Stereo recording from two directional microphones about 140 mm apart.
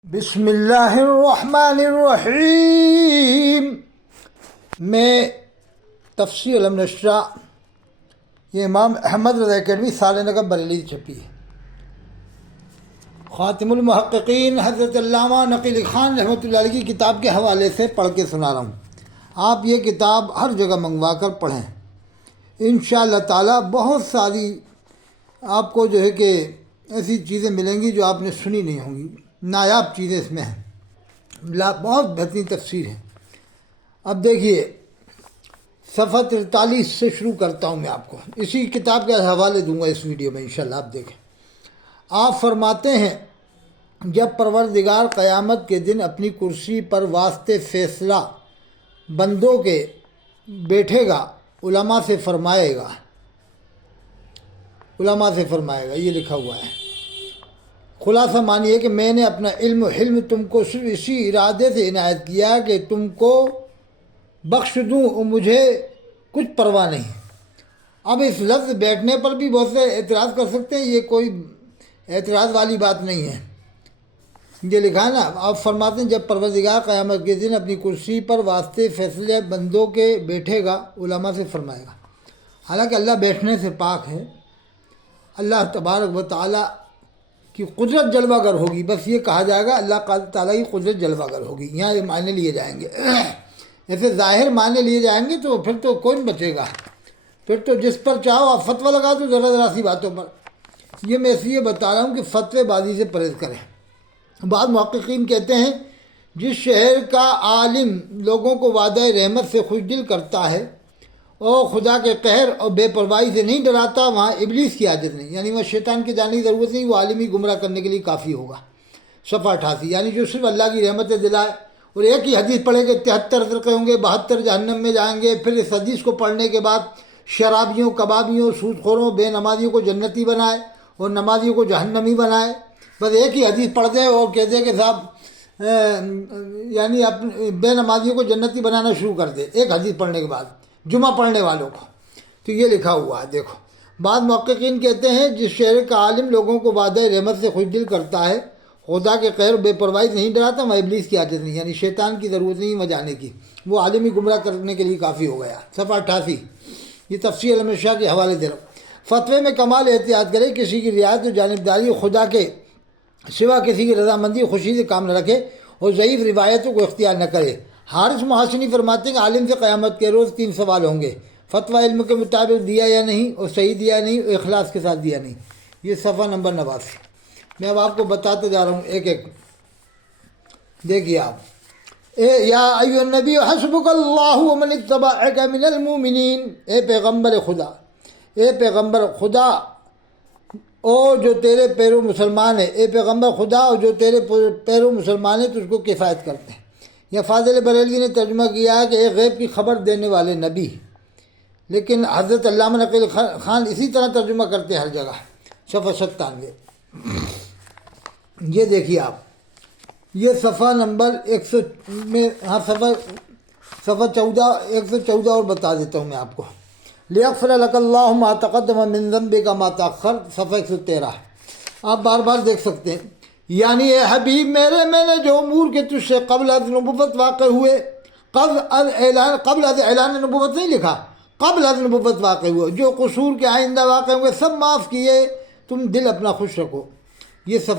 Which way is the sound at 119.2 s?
35° right (ahead or behind).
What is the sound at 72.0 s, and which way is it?
A man's voice, 45° right (ahead or behind).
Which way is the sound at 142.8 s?
35° right (ahead or behind).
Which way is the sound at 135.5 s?
30° right (ahead or behind).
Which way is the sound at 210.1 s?
30° right (ahead or behind).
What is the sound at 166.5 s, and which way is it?
A man's voice, 40° right (ahead or behind).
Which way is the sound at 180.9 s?
40° right (ahead or behind).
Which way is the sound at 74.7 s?
35° right (ahead or behind).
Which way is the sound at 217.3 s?
20° right (ahead or behind).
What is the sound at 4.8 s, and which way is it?
A man's voice, 40° right (ahead or behind).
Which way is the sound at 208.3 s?
35° right (ahead or behind).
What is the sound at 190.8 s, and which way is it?
A man's voice, 30° right (ahead or behind).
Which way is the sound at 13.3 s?
45° right (ahead or behind).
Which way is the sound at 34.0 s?
30° right (ahead or behind).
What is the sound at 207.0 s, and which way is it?
Dog, 30° right (ahead or behind).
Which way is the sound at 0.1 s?
20° right (ahead or behind).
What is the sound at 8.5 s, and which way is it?
Speech, 30° right (ahead or behind).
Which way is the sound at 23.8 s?
30° right (ahead or behind).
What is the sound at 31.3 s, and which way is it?
A man's voice, 20° right (ahead or behind).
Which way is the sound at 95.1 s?
45° right (ahead or behind).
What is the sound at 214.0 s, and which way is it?
A man's voice, 30° right (ahead or behind).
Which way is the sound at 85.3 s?
35° right (ahead or behind).